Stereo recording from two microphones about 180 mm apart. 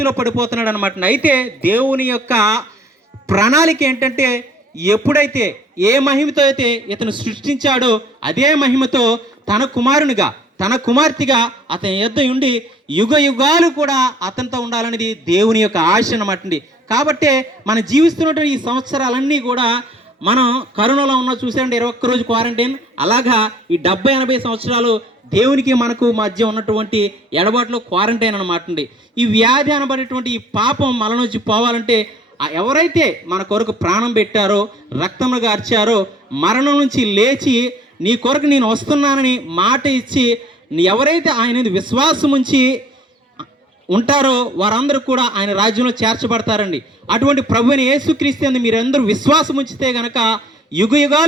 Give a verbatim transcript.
పడిపోతున్నాడు అనమాట. అయితే దేవుని యొక్క ప్రణాళిక ఏంటంటే ఎప్పుడైతే ఏ మహిమతో అయితే ఇతను సృష్టించాడో అదే మహిమతో తన కుమారునిగా తన కుమార్తెగా అతని యొద్ద ఉండి యుగ యుగాలు కూడా అతనితో ఉండాలనేది దేవుని యొక్క ఆశ అన్నమాట అండి. కాబట్టి మనం జీవిస్తున్నటువంటి ఈ సంవత్సరాలన్నీ కూడా మనం కరోనాలో ఉన్న చూసామండి, ఇరవై ఒక్క రోజు క్వారంటైన్. అలాగా ఈ డెబ్బై ఎనభై సంవత్సరాలు దేవునికి మనకు మధ్య ఉన్నటువంటి ఎడబాటులో క్వారంటైన్ అనమాట అండి. ఈ వ్యాధి అనబడేటువంటి ఈ పాపం మన నుంచి పోవాలంటే ఎవరైతే మన కొరకు ప్రాణం పెట్టారో, రక్తము గార్చారో, మరణం నుంచి లేచి నీ కొరకు నేను వస్తున్నానని మాట ఇచ్చి ఎవరైతే ఆయన విశ్వాసం ఉంచి ఉంటారో వారందరూ కూడా ఆయన రాజ్యంలో చేర్చబడతారండి. అటువంటి ప్రభువైన యేసుక్రీస్తు మీరందరూ విశ్వాసం ఉంచితే గనక యుగ యుగాలు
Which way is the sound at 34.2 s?
20° right (ahead or behind).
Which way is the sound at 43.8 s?
25° right (ahead or behind).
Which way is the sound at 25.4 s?
20° right (ahead or behind).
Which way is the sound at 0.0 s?
15° right (ahead or behind).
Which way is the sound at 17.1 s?
20° right (ahead or behind).